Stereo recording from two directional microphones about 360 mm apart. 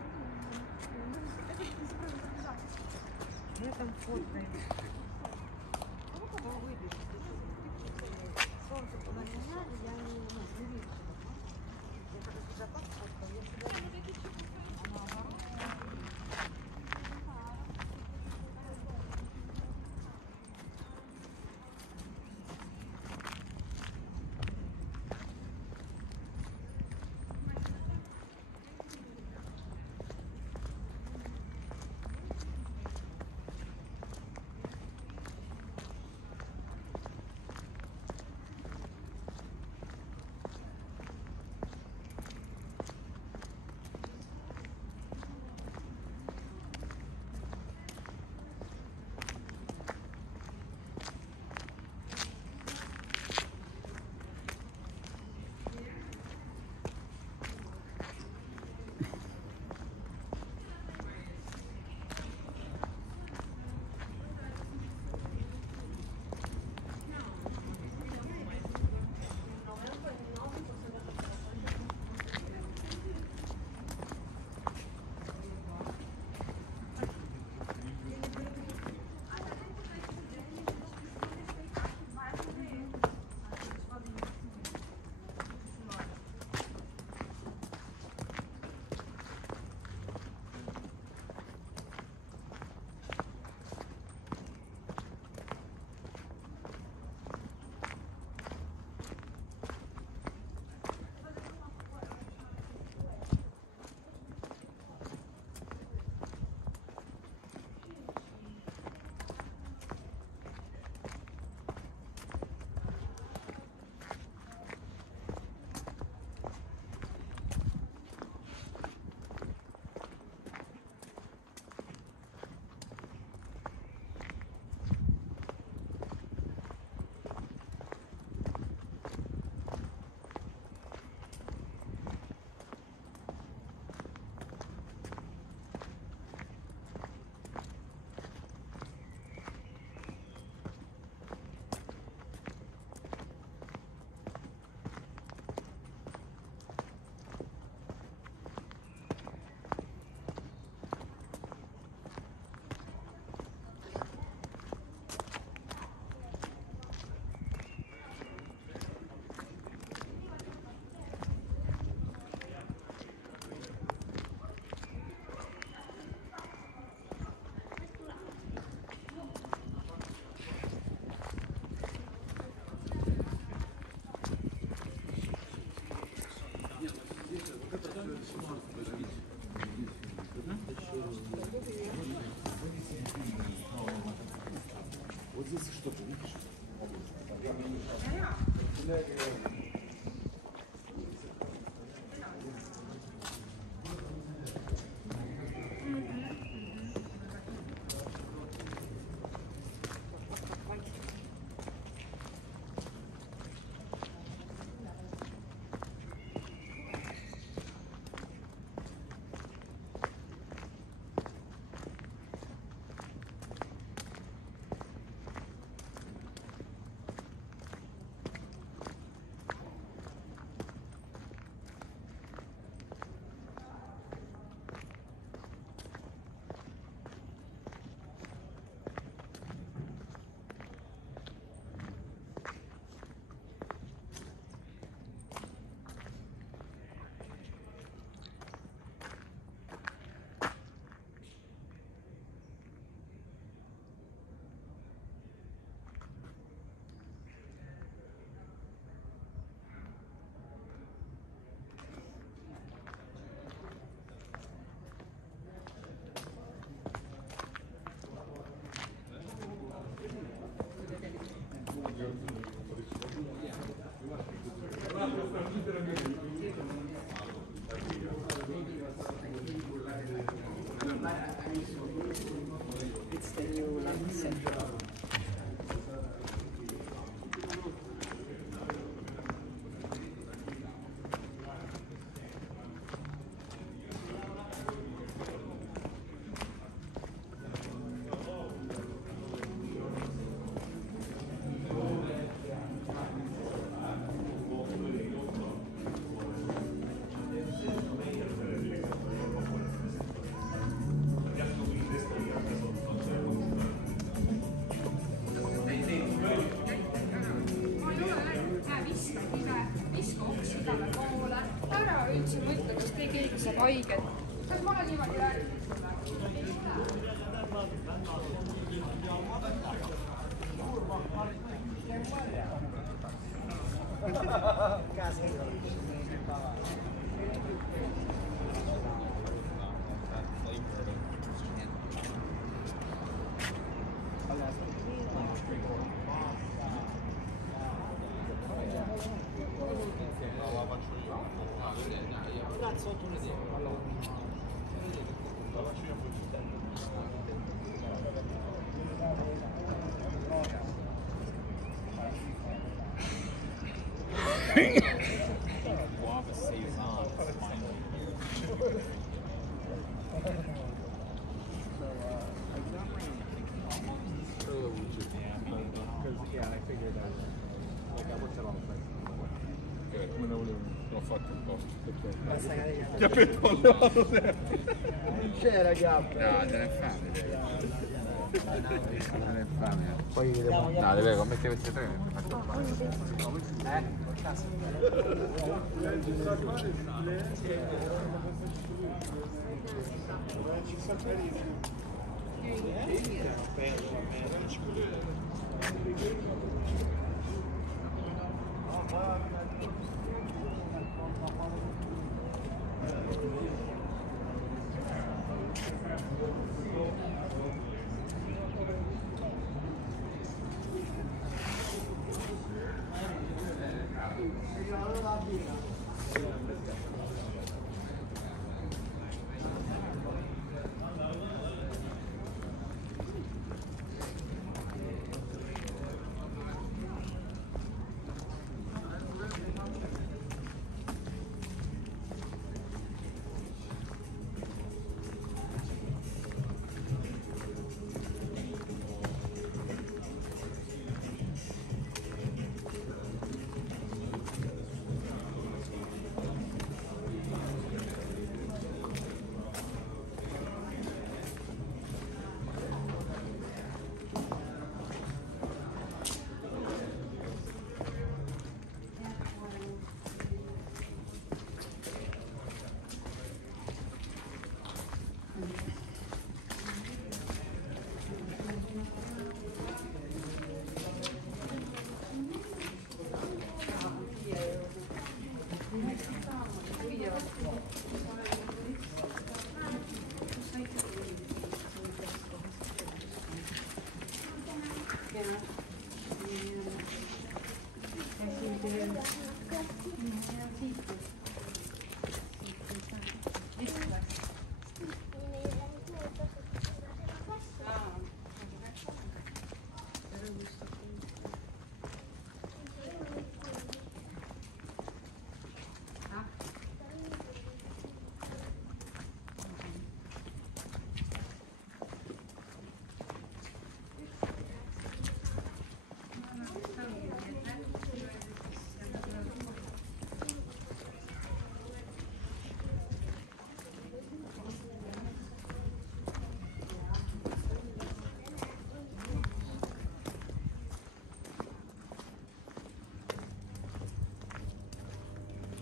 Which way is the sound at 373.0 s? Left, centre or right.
Left.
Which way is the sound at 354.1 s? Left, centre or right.
Centre.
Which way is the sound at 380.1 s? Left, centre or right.
Left.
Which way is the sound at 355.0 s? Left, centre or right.
Left.